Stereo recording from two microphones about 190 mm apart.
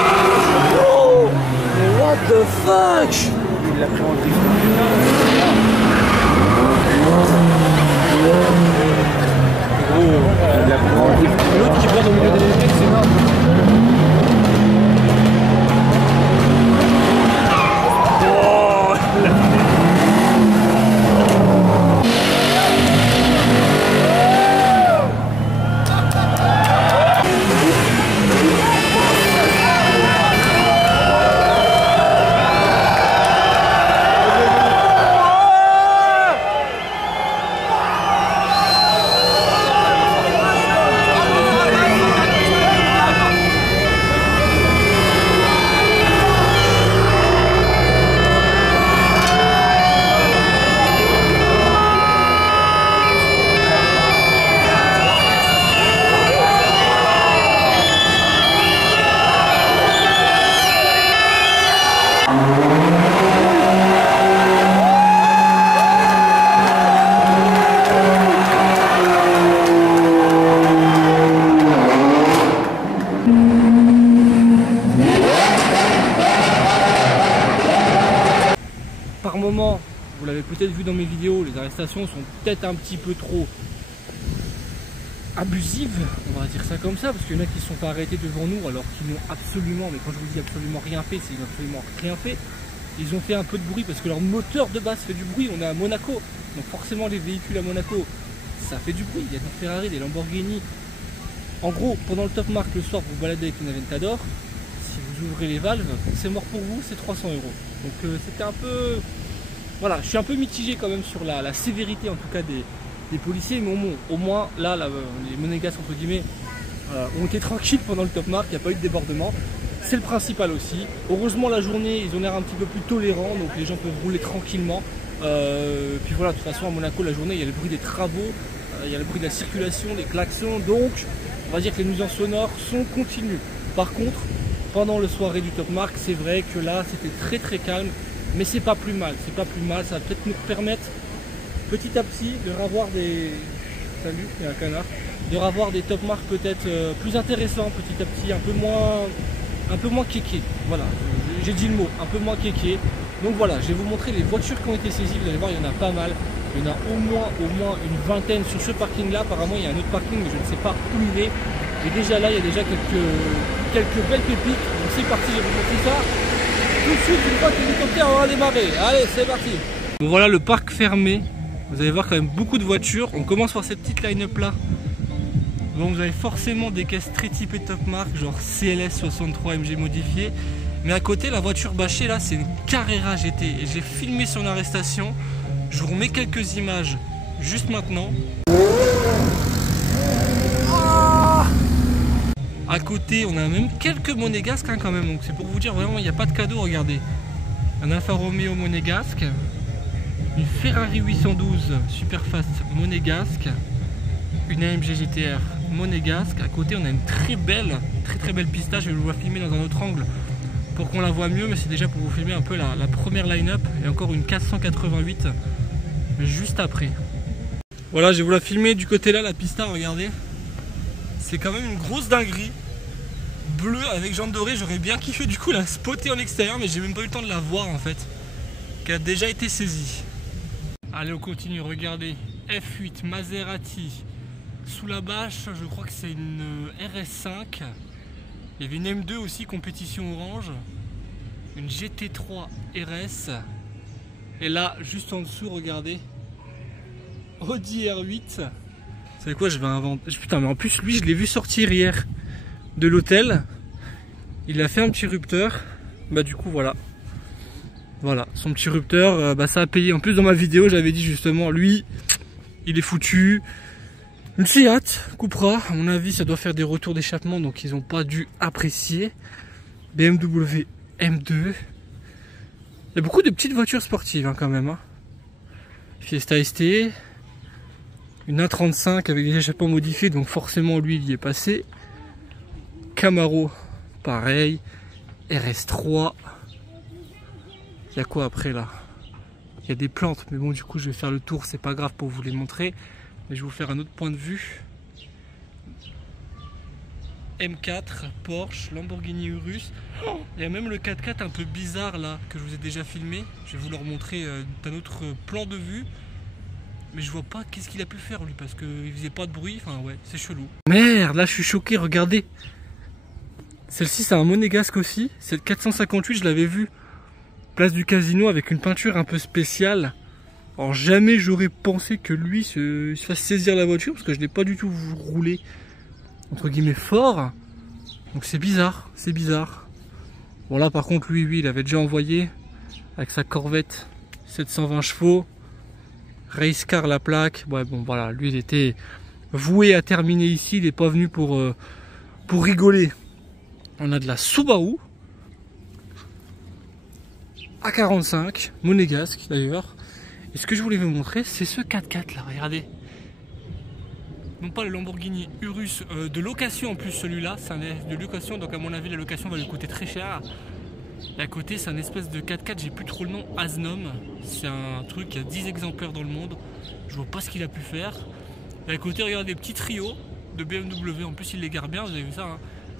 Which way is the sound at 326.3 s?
15° right (ahead or behind).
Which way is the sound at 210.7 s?
5° left (ahead or behind).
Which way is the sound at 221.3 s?
5° right (ahead or behind).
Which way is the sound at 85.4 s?
10° right (ahead or behind).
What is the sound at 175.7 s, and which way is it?
Speech, 5° right (ahead or behind).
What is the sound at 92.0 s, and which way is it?
Speech, 10° right (ahead or behind).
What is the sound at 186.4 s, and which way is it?
A man's voice, 5° right (ahead or behind).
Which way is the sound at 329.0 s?
15° left (ahead or behind).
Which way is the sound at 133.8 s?
5° right (ahead or behind).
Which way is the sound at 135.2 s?
5° right (ahead or behind).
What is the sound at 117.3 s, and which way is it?
Speech, 5° right (ahead or behind).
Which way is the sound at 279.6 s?
10° left (ahead or behind).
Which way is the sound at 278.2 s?
10° left (ahead or behind).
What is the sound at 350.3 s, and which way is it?
Speech, 10° left (ahead or behind).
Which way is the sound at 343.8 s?
Centre (ahead or behind).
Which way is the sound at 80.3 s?
5° right (ahead or behind).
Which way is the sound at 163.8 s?
5° right (ahead or behind).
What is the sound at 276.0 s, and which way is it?
Speech, 5° left (ahead or behind).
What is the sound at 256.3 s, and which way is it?
Speech, 10° left (ahead or behind).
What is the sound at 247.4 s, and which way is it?
Speech, 20° right (ahead or behind).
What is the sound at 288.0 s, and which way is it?
Speech, 20° left (ahead or behind).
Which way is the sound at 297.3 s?
Centre (ahead or behind).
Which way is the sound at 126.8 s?
5° right (ahead or behind).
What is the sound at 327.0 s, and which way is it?
Speech, centre (ahead or behind).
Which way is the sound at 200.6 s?
Centre (ahead or behind).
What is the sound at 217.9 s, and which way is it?
Speech, 5° right (ahead or behind).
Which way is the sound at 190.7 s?
15° right (ahead or behind).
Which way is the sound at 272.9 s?
5° left (ahead or behind).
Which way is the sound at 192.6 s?
5° right (ahead or behind).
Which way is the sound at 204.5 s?
5° left (ahead or behind).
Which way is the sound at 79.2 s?
10° right (ahead or behind).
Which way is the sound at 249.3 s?
Centre (ahead or behind).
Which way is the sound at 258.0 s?
10° left (ahead or behind).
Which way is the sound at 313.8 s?
5° left (ahead or behind).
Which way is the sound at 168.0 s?
5° right (ahead or behind).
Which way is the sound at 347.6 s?
15° left (ahead or behind).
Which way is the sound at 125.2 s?
10° right (ahead or behind).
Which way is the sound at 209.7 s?
10° left (ahead or behind).